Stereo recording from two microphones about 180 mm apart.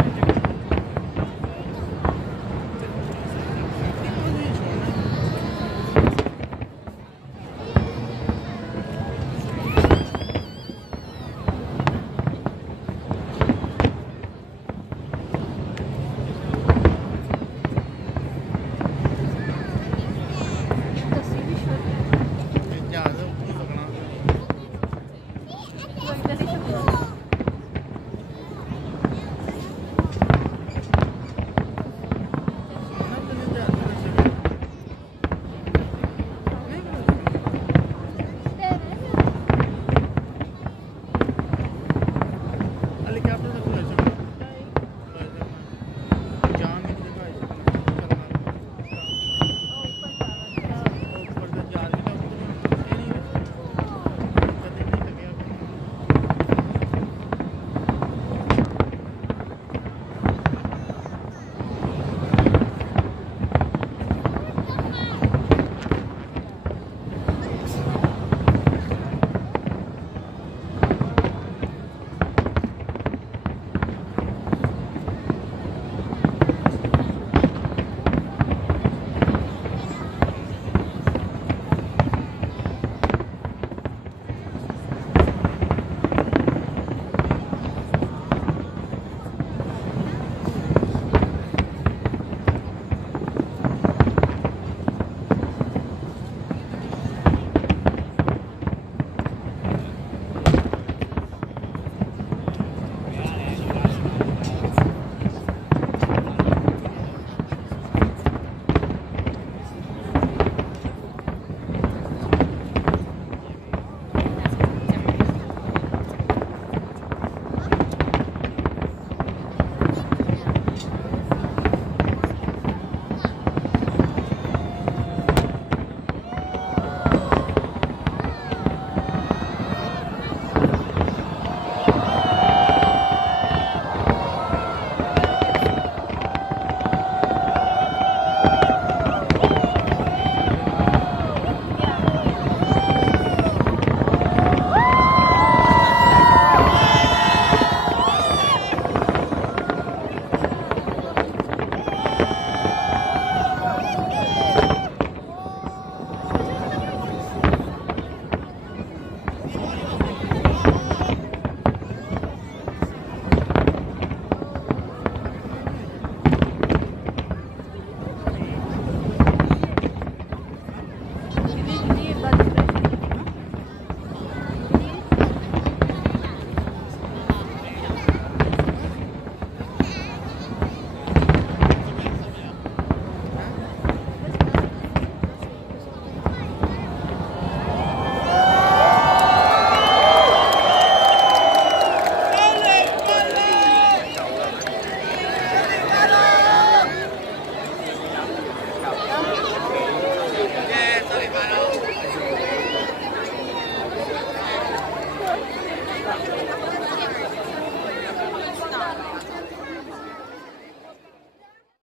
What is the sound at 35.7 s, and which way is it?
Basketball bounce, 5° right (ahead or behind).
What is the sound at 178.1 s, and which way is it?
Fireworks, centre (ahead or behind).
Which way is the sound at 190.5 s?
35° right (ahead or behind).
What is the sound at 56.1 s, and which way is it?
Fireworks, centre (ahead or behind).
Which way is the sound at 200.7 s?
65° right (ahead or behind).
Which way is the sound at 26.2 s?
10° right (ahead or behind).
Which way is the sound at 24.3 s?
10° right (ahead or behind).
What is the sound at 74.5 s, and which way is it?
Fireworks, centre (ahead or behind).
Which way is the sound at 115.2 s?
5° right (ahead or behind).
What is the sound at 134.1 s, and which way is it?
Fireworks, 5° right (ahead or behind).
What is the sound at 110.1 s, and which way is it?
Fireworks, 5° left (ahead or behind).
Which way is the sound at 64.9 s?
30° left (ahead or behind).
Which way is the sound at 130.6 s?
5° left (ahead or behind).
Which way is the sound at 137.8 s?
40° right (ahead or behind).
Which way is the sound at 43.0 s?
55° right (ahead or behind).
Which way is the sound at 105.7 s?
5° left (ahead or behind).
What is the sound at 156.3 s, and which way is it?
Vehicle, 10° right (ahead or behind).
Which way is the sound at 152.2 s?
40° right (ahead or behind).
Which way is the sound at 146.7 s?
40° right (ahead or behind).